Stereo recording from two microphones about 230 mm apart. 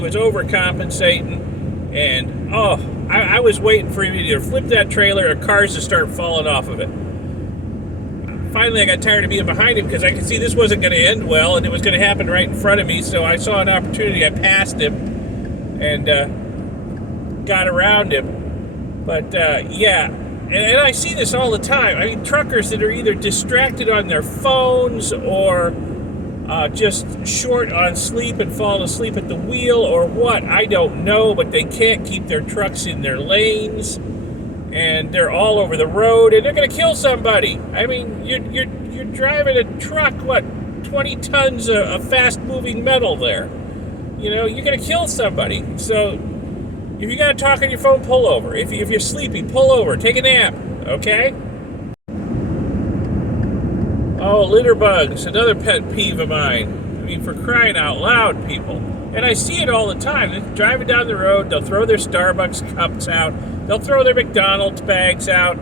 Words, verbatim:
was overcompensating, and oh, I, I was waiting for him to either flip that trailer or cars to start falling off of it. Finally, I got tired of being behind him because I could see this wasn't going to end well, and it was going to happen right in front of me, so I saw an opportunity. I passed him and uh, got around him. But uh, yeah, and, and I see this all the time. I mean, truckers that are either distracted on their phones or uh, just short on sleep and fall asleep at the wheel or what, I don't know, but they can't keep their trucks in their lanes. And they're all over the road, and they're going to kill somebody. I mean, you're you're you're driving a truck, what, twenty tons of, of fast-moving metal there. You know, you're going to kill somebody. So, if you got to talk on your phone, pull over. If you, if you're sleepy, pull over. Take a nap. Okay? Oh, litter bugs, another pet peeve of mine. I mean, for crying out loud, people. And I see it all the time. They're driving down the road, they'll throw their Starbucks cups out. They'll throw their McDonald's bags out.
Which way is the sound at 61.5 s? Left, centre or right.
Left.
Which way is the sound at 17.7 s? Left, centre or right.
Left.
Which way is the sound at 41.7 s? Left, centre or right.
Left.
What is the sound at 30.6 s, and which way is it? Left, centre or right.
Speech, left.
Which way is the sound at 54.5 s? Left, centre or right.
Left.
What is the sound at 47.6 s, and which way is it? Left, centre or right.
Speech, left.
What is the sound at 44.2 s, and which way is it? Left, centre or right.
Speech, left.